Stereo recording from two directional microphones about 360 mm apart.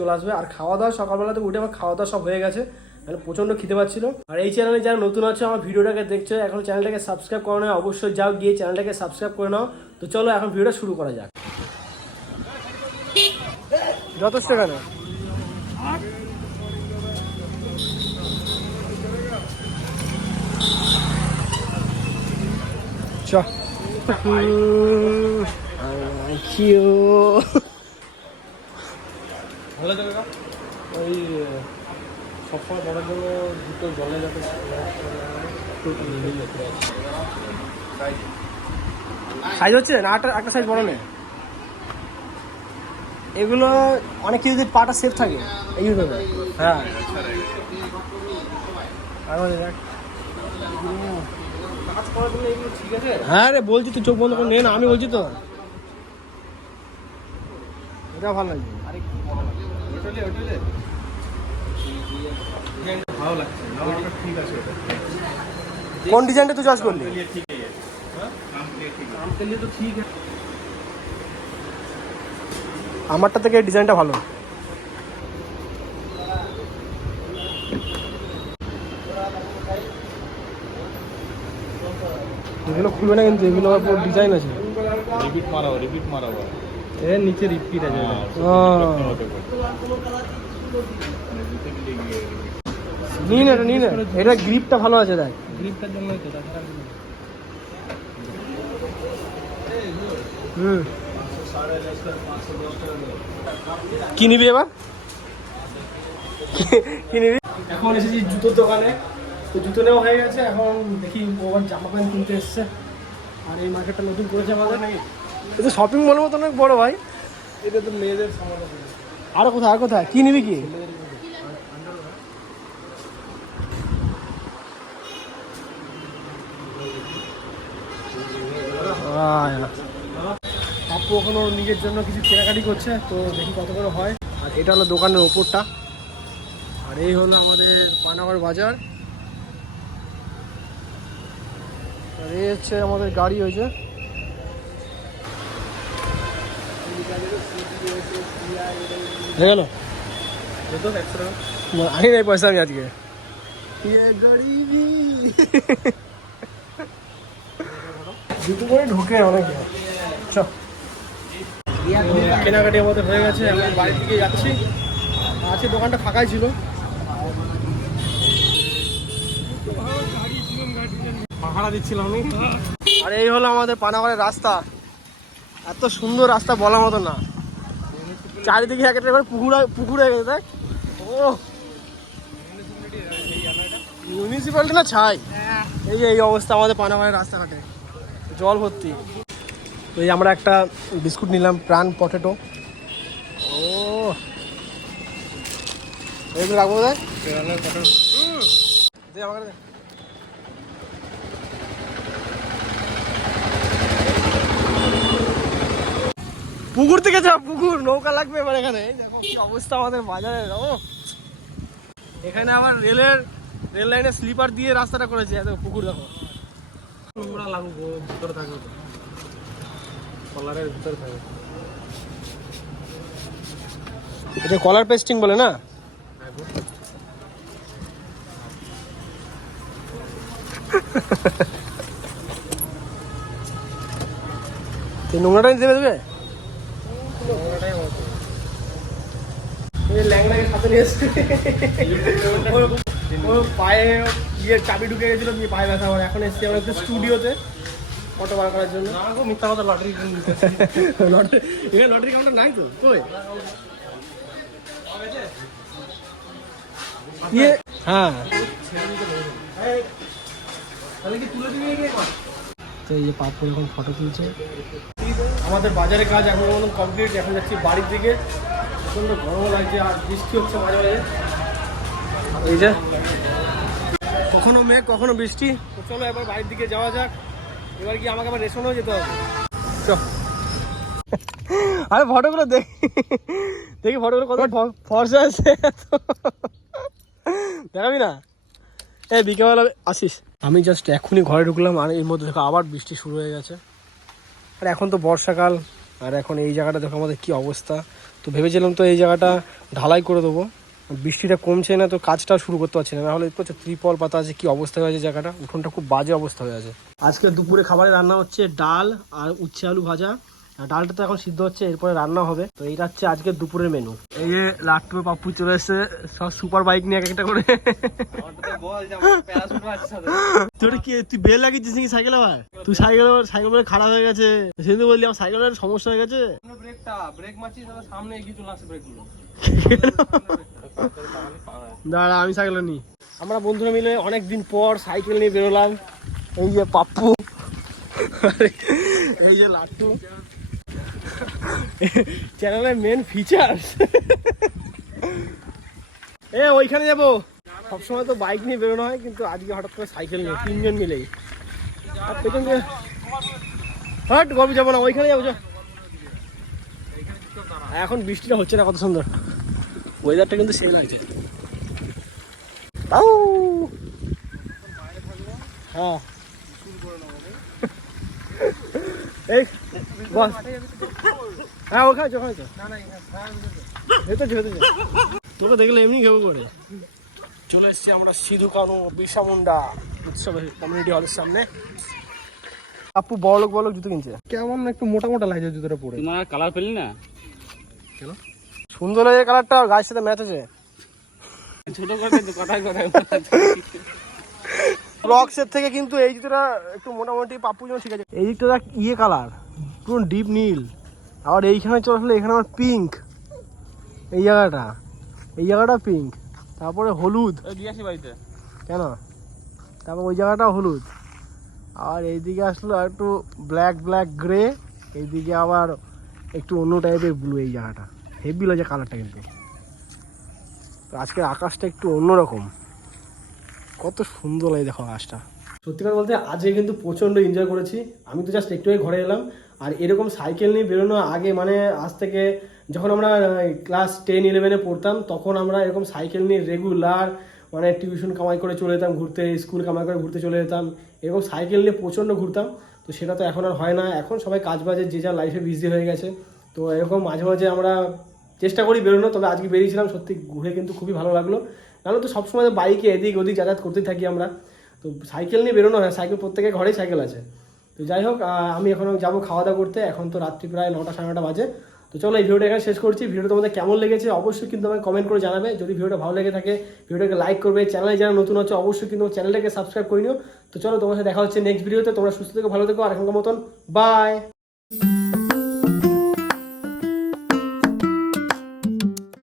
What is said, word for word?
চলে আসবে। আর খাওয়া দাওয়া সকালবেলা থেকে উঠে আমার খাওয়া দাওয়া সব হয়ে গেছে, মানে প্রচণ্ড খেতে পাচ্ছিল। আর এই চ্যানেলে যারা নতুন আছে আমার ভিডিওটাকে দেখছো, এখন চ্যানেলটাকে সাবস্ক্রাইব করো না, অবশ্যই যাও গিয়ে চ্যানেলটাকে সাবস্ক্রাইব করে নাও। তো চলো এখন ভিডিওটা শুরু করা যাক। যথেষ্ট কেন চ ভালো জায়গা ওই সবসময় পড়ার জন্য দুটো জলে যাতে সাইজ হচ্ছে না, আটটা একটা সাইজ বড় নেই। এগুলো অনেক কিছু যদি পাটা সেফ থাকে এইগুলো, হ্যাঁ হ্যাঁ রে বলছি তুই চোখ বন্ধ করে নে না, আমি বলছি তো এটা ভালো লাগছে। ভালো লাগছে ঠিক আছে। কোন ডিজাইনটা তুই চয়েস করলি? ঠিক আছে काम के लिए तो ठीक है। আমারটা থেকে ডিজাইনটা ভালো। এগুলো খুলবে না কিন্তু, এগুলো পুরো ডিজাইন আছে। রিপিট মারা हुआ রিপিট মারা हुआ এর নিচে রিপিট আছে। হ্যাঁ নিন এটা নিন, এটা গ্রিপটা ভালো আছে দেখ, গ্রিপটার জন্যই তো তাছাড়া হুম কি নিবি এবার? কি নিবি? এখন এসেছি জুতোর দোকানে, তো জুতো নেওয়া হয়ে গেছে। এখন দেখি ওর জামা প্যান্ট কিনতে এসছে। আর এই মার্কেটটা নতুন করেছে আমাদের নাকি, এটা শপিং মলের মতো অনেক বড় ভাই। এটা তো মেয়েদের সামান। আর কোথায় আর কোথায় কি নিবি? কি আপু ওখানে ওর নিজের জন্য কিছু কেনাকাটি করছে, তো দেখি কত করে হয়। আর এটা হলো দোকানের ওপরটা, আর এই হলো আমাদের পানাগড় বাজার। আর এই হচ্ছে আমাদের গাড়ি হয়েছে। হয়ে গেল আগে নাই পয়সা আমি আজকে জুতো করে ঢুকে অনেকে। কেনাকাটি আমাদের হয়ে গেছে, এখন বাড়ির দিকে যাচ্ছি। আজকে দোকানটা ফাঁকাই ছিল। ভাড়া দিচ্ছিলাম আমি। আর এই হলো আমাদের পানাগড়ের রাস্তা, এত সুন্দর রাস্তা বলার মতো না। চারিদিকে এক একটা পুকুর পুকুর হয়ে গেছে দেখ। ও মিউনিসিপ্যালিটি না ছাই। এই যে এই অবস্থা আমাদের পানাগড়ের রাস্তাঘাটে, জল ভর্তি। তো এই আমরা একটা বিস্কুট নিলাম, প্রাণ পটেটো। ও এইগুলো রাখবো দেখ, আমাকে পুকুর থেকে যা পুকুর নৌকা লাগবে এবার এখানে। দেখো কি অবস্থা আমাদের বাজারে। ও এখানে আবার রেলের রেল লাইনের স্লিপার দিয়ে রাস্তাটা করেছে। এত পুকুর দেখো, নোংরা লাগবে ভিতরে থাকবে, কলারের ভিতরে থাকে। এটা কলার পেস্টিং বলে না? নোংরাটা দেবে দেবে ল্যাংড়াকে সাথে নিয়ে এসছে। পায়ে ইয়ে চাবি ঢুকে গেছিল, দিয়ে পায়ে ব্যথা। আমার এখন এসছি আমরা একটু স্টুডিওতে ফটো বার করার জন্য। মিথ্যা কথা, লটারি লটারি লটারি কাউন্টার নাই তো। কই ये हाँ তো এই যে পাপ্পু এখন ফটো তুলছে। আমাদের বাজারে কাজ এখন মতন কমপ্লিট, এখন যাচ্ছি বাড়ির দিকে। প্রচণ্ড গরম লাগছে আর বৃষ্টি হচ্ছে মাঝে মাঝে। এই যে কখনো মেঘ কখনো বৃষ্টি। তো চলো এবার বাড়ির দিকে যাওয়া যাক। এবার কি আমাকে আবার রেশনেও যেতে হবে। চল আরে ফটোগুলো দেখি দেখি ফটোগুলো কত ফর্সা আছে দেখাবি না? এই বিকেলবেলা আসিস। আমি জাস্ট এখনই ঘরে ঢুকলাম আর এর মধ্যে দেখো আবার বৃষ্টি শুরু হয়ে গেছে। আর এখন তো বর্ষাকাল আর এখন এই জায়গাটা দেখো আমাদের কী অবস্থা। তো ভেবেছিলাম তো এই জায়গাটা ঢালাই করে দেবো, বৃষ্টিটা কমছে না তো কাজটা শুরু করতে পারছি না। নাহলে দেখতে ত্রিপল পাতা আছে, কী অবস্থা হয়ে আছে জায়গাটা। উঠোনটা খুব বাজে অবস্থা হয়ে আছে। আজকে দুপুরে খাবারে রান্না হচ্ছে ডাল আর উচ্ছে আলু ভাজা। ডালটা তো এখন সিদ্ধ হচ্ছে, এরপরে রান্না হবে। তো এইটা হচ্ছে আজকে দুপুরের মেনু। এই যে লাট্টু পাপ্পু চলে এসছে সব সুপার বাইক নিয়ে এক একটা করে। তোর কি তুই বেল লাগিয়েছিস নাকি সাইকেল? আবার তুই সাইকেল সাইকেল বলে খারাপ হয়ে গেছে, সেদিন বললি আমার সাইকেলের সমস্যা হয়ে গেছে। ব্রেকটা ব্রেক মারছিস সামনে এগিয়ে চলে আসছে ব্রেকগুলো। দাঁড়া আমি সাইকেল নিই। আমরা বন্ধুরা মিলে অনেকদিন পর সাইকেল নিয়ে বেরোলাম। এই যে পাপ্পু, এই যে লাট্টু, চ্যানেলের মেন ফিচার্স। এ ওইখানে যাবো। সবসময় তো বাইক নিয়ে বেরোনো হয়, কিন্তু আজকে হঠাৎ করে সাইকেল নিয়ে তিনজন মিলেই। আর পেছন দিয়ে হট গল্প যাবো না, ওইখানে যাবো। এখন বৃষ্টিটা হচ্ছে না, কত সুন্দর ওয়েদারটা কিন্তু সেই লাগছে। হ্যাঁ এই বস হ্যাঁ ও খাইছো খাইছো তোকে দেখলে এমনি খেয়ে করে। চলে এসছি আমরা সিধু কানু বিরসা মুন্ডা উৎসবের কমিউনিটি হলের সামনে। আপু বড়লোক বড়লোক জুতো কিনছে, কেমন একটু মোটা মোটা লাগছে জুতোটা পরে। তোমার কালার পেলি না কেন? সুন্দর লাগে কালারটা, গায়ের সাথে ম্যাচ আছে। ছোট করে কথায় কথায় রক্সের থেকে কিন্তু এই জুতোটা একটু মোটামুটি পাপ্পুর জন্য ঠিক আছে। এই দিকটা ইয়ে কালার পুরো ডিপ নীল, আবার এইখানে চলে আসলে এখানে আমার পিঙ্ক, এই জায়গাটা এই জায়গাটা পিঙ্ক, তারপরে হলুদ বাড়িতে কেন, তারপর ওই জায়গাটা হলুদ, আর এইদিকে আসলো একটু ব্ল্যাক ব্ল্যাক গ্রে, এইদিকে আবার একটু অন্য টাইপের ব্লু। এই জায়গাটা হেভি লাগে কালারটা কিন্তু। তো আজকের আকাশটা একটু অন্যরকম, কত সুন্দর লাগে দেখো আকাশটা। সত্যি কথা বলতে আজকে কিন্তু প্রচণ্ড এনজয় করেছি। আমি তো জাস্ট একটু ঘরে এলাম, আর এরকম সাইকেল নিয়ে বেরোনো আগে মানে আজ থেকে যখন আমরা ক্লাস টেন ইলেভেনে পড়তাম তখন আমরা এরকম সাইকেল নিয়ে রেগুলার মানে টিউশন কামাই করে চলে যেতাম ঘুরতে, স্কুল কামাই করে ঘুরতে চলে যেতাম, এরকম সাইকেল নিয়ে প্রচণ্ড ঘুরতাম। তো সেটা তো এখন আর হয় না, এখন সবাই কাজ বাজে যে যার লাইফে বিজি হয়ে গেছে। তো এরকম মাঝে মাঝে আমরা চেষ্টা করি বেরোনো, তবে আজকে বেরিয়েছিলাম, সত্যি ঘুরে কিন্তু খুবই ভালো লাগলো। নাহলে তো সবসময় বাইকে এদিক ওদিক যাতায়াত করতেই থাকি আমরা, তো সাইকেল নিয়ে বেরোনো হয়, সাইকেল প্রত্যেকের ঘরেই সাইকেল আছে। তো যাই হোক আমি এখন যাবো খাওয়া দাওয়া করতে, এখন তো রাত্রি প্রায় নটা সাড়ে নটা বাজে। তো চলো এই ভিডিওটা এখানে শেষ করছি। ভিডিওটা তোমাদের কেমন লেগেছে অবশ্যই কিন্তু আমাকে কমেন্ট করে জানাবে। যদি ভিডিওটা ভালো লেগে থাকে ভিডিওটাকে লাইক করবে, চ্যানেলে যারা নতুন হচ্ছে অবশ্যই কিন্তু চ্যানেলটাকে সাবস্ক্রাইব করে নিও। তো চলো তোমার সাথে দেখা হচ্ছে নেক্সট ভিডিওতে। তোমরা সুস্থ থেকো, ভালো থেকো, আর এখনকার মতন বাই।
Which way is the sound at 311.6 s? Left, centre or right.
Centre.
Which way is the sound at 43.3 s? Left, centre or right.
Centre.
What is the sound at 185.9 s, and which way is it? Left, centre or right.
Speech, centre.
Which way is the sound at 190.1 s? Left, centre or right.
Centre.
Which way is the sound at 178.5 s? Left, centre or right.
Centre.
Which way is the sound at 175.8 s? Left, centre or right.
Centre.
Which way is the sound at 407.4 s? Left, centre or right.
Centre.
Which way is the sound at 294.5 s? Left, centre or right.
Centre.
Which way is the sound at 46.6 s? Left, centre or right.
Centre.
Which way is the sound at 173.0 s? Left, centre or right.
Centre.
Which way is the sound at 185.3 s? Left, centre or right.
Left.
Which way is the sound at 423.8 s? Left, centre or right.
Centre.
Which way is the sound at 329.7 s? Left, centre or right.
Left.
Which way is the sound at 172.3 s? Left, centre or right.
Left.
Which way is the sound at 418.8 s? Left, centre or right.
Centre.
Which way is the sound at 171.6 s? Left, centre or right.
Centre.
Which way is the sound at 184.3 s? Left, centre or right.
Centre.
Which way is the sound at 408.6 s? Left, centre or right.
Centre.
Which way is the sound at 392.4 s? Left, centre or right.
Centre.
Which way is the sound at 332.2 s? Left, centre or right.
Centre.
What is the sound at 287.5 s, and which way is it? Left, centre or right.
Speech, centre.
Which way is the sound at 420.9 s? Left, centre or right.
Centre.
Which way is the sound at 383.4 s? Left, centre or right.
Centre.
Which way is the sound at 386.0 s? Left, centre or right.
Left.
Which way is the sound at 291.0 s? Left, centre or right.
Centre.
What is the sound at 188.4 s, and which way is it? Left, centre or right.
Speech, centre.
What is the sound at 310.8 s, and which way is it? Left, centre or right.
Speech, centre.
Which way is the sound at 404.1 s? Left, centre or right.
Centre.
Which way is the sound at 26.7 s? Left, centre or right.
Left.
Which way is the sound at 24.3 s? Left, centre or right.
Centre.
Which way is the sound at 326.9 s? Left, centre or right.
Centre.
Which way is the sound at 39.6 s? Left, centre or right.
Centre.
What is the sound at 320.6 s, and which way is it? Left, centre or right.
Speech, left.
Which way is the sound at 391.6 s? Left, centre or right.
Left.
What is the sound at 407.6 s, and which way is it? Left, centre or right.
Speech, centre.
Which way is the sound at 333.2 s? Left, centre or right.
Centre.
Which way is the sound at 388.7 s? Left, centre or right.
Centre.